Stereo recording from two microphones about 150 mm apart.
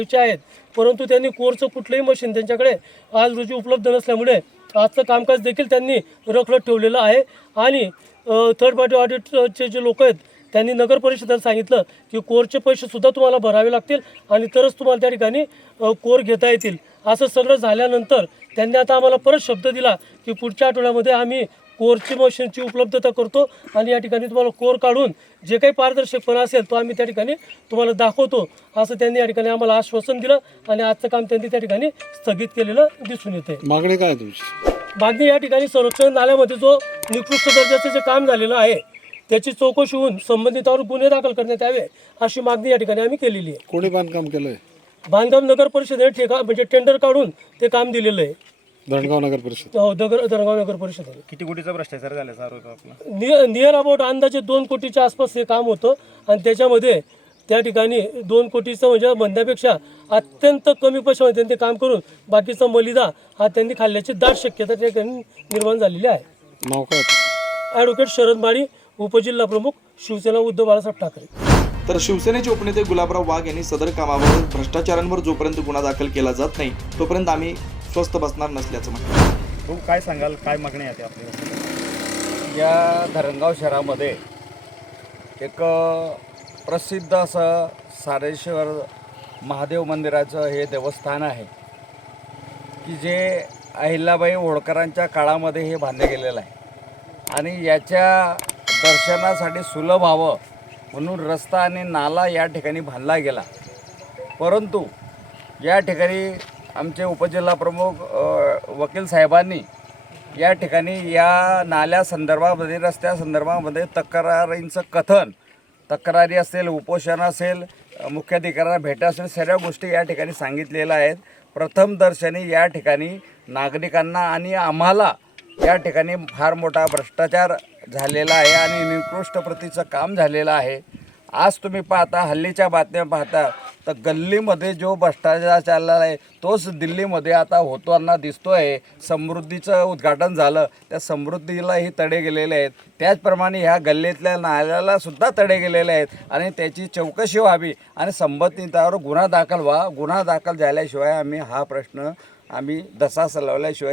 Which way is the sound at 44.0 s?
70° right (ahead or behind).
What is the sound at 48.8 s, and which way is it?
A man's voice, 60° right (ahead or behind).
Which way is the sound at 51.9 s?
70° right (ahead or behind).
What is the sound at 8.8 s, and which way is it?
Speech, 30° right (ahead or behind).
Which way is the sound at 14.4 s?
35° right (ahead or behind).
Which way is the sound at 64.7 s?
40° right (ahead or behind).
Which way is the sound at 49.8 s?
35° right (ahead or behind).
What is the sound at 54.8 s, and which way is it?
A man's voice, 40° right (ahead or behind).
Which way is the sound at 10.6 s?
30° right (ahead or behind).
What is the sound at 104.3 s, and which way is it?
A man's voice, 5° right (ahead or behind).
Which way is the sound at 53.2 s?
35° right (ahead or behind).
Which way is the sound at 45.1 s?
35° right (ahead or behind).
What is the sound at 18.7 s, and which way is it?
Speech, 30° right (ahead or behind).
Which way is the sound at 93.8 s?
40° right (ahead or behind).